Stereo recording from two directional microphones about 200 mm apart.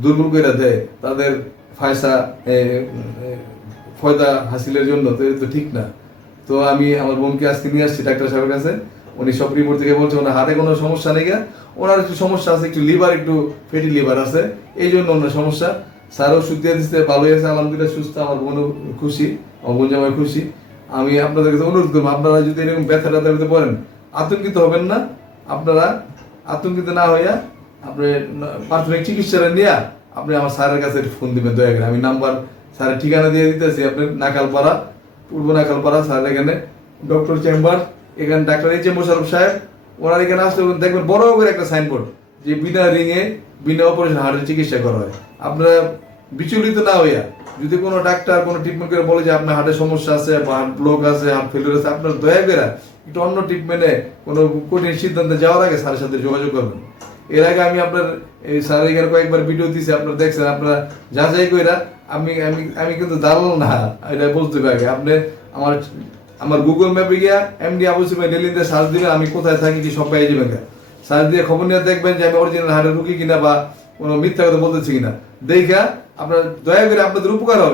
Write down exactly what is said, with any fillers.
দুর্বল করে দেয়, তাদের ফায়সা ফয়দা হাসিলের জন্য, তো এটা তো ঠিক না। তো আমি আমার বোনকে আজকে নিয়ে আসছি ডাক্তার সাহেবের কাছে। উনি সব রিপোর্ট থেকে বলছে ওনার হাতে কোনো সমস্যা নেই, ওনার একটু সমস্যা আছে, একটু লিভার, একটু ফ্যাটি লিভার আছে, এই জন্য ওনার সমস্যা। স্যার ওষুধ দিয়ে দিচ্ছে, ভালো হয়েছে, আলহামদুলিল্লাহ সুস্থ। আমার বোনও খুশি, আমার বোন জামাই খুশি। আমি আপনাদের কাছে অনুরোধ করবো, আপনারা যদি এরকম ব্যথা ট্যাথাতে পড়েন, আতঙ্কিত হবেন না। আপনারা আতঙ্কিত না হইয়া আপনি প্রাথমিক চিকিৎসাটা নিয়ে আপনি আমার স্যারের কাছে ফোন দিবেন দয়া করে। আমি নাম্বার স্যারের ঠিকানা দিয়ে দিতেছি, আপনার নাকালপাড়া, পূর্ব নাকালপাড়া স্যার এখানে ডক্টর চেম্বার, এখানে ডাক্তার এইচ এম মোশাররফ সাহেব। ওনার এখানে আসলে দেখবেন বড় করে একটা সাইনবোর্ড যে বিনা রিংয়ে বিনা অপারেশন হার্টের চিকিৎসা করা হয়। আপনারা বিচলিত না হইয়া, যদি কোনো ডাক্তার কোনো ট্রিটমেন্ট করে বলে যে আপনার হার্টের সমস্যা আছে বা হার্ট ব্লক আছে, হার্ট ফেলিওর আছে, আপনার দয়া করে একটু অন্য ট্রিটমেন্টে কোনো কঠিন সিদ্ধান্তে যাওয়ার আগে স্যারের সাথে যোগাযোগ করবেন। এর আগে আমি আপনার এই স্যার এখানে কয়েকবার ভিডিও দিয়েছি, আপনারা দেখছেন, আপনারা যাচাই কইরা। আমি আমি আমি কিন্তু দালাল না, এটা বলতে পারি। আপনি আমার আমার গুগল ম্যাপে গিয়া এমডি আবু সুফিয়ান ডেলিতে সার্চ দিবেন, আমি কোথায় থাকি কি সব পেয়ে যাবেন। সার্চ দিয়ে খবর নিয়ে দেখবেন যে আমি অরিজিনাল হার্টের রুগী কিনা বা কোনো মিথ্যা কথা বলতেছি কিনা। দেখা আপনার দয়া করে আপনাদের উপকার হবে।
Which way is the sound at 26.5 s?
20° left (ahead or behind).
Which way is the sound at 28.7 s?
20° left (ahead or behind).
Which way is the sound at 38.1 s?
20° left (ahead or behind).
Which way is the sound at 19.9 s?
20° left (ahead or behind).